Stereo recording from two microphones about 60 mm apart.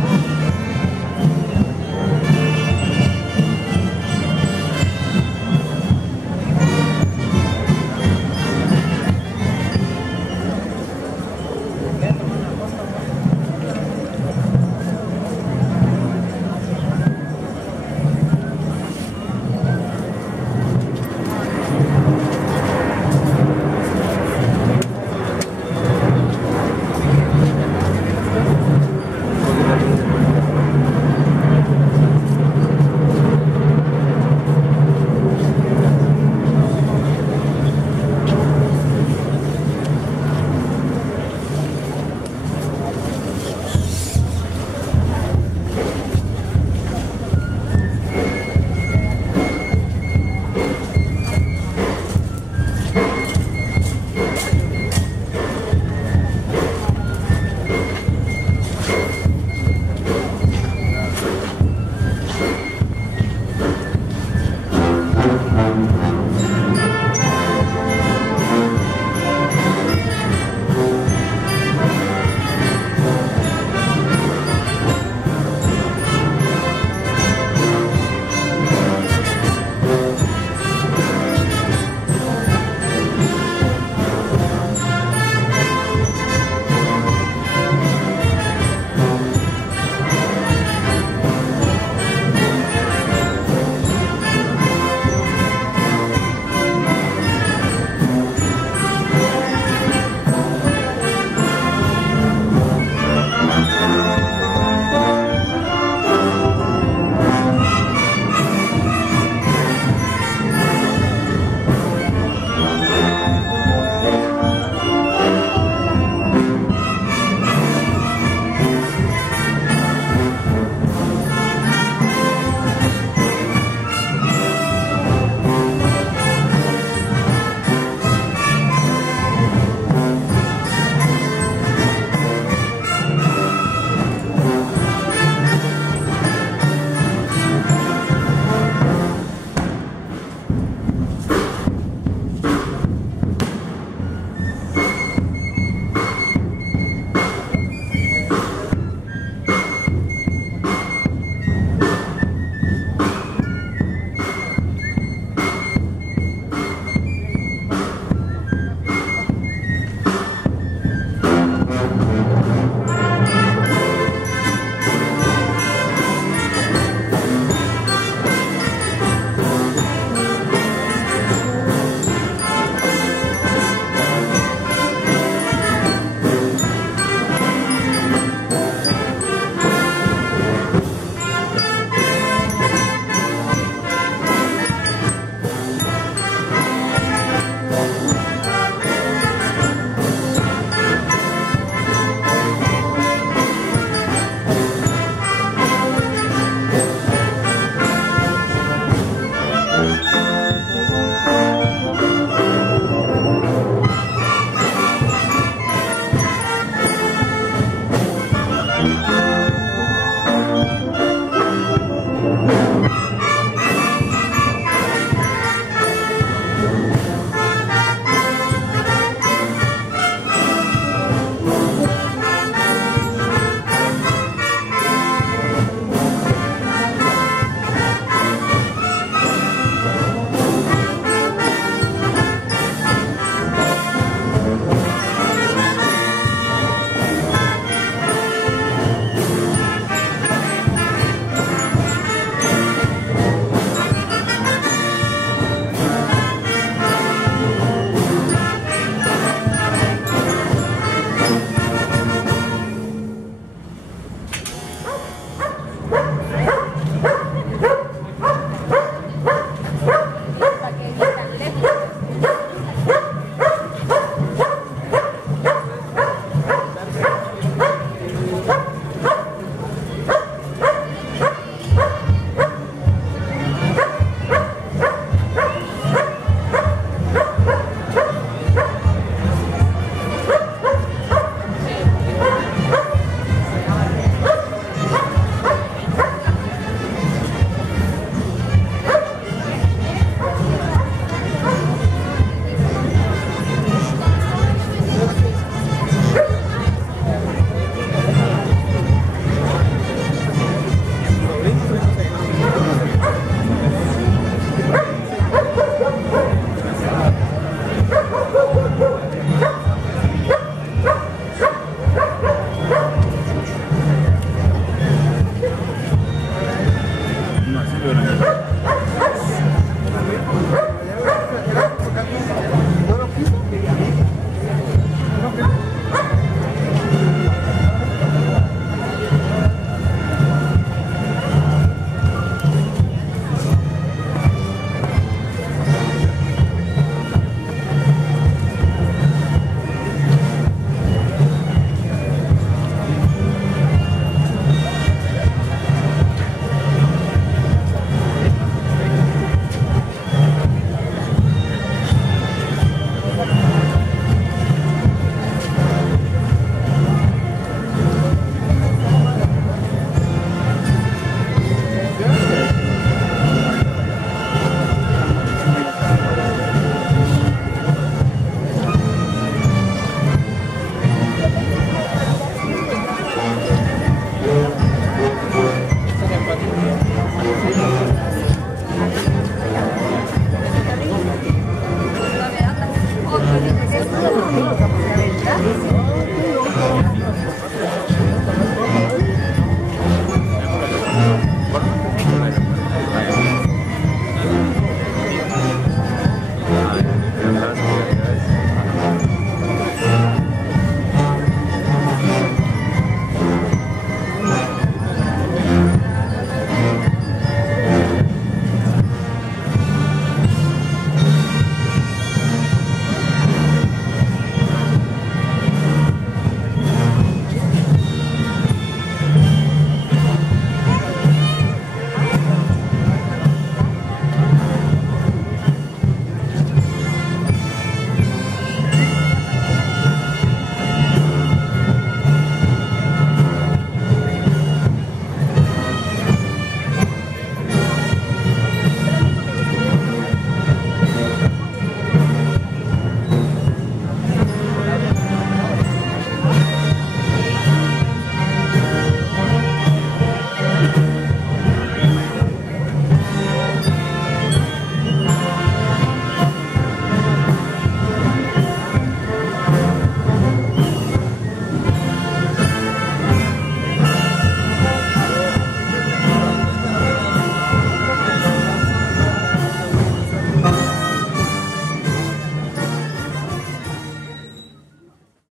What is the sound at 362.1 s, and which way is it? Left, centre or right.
Music, centre.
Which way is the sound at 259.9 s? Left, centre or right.
Right.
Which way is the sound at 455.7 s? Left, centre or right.
Left.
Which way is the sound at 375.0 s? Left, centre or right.
Centre.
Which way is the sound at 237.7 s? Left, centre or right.
Left.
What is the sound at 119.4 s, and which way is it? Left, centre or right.
Music, left.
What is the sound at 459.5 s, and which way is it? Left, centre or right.
Music, left.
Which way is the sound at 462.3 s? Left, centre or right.
Left.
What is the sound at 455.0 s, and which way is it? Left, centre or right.
Music, centre.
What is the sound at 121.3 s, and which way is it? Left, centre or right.
Music, left.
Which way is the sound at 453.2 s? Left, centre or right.
Centre.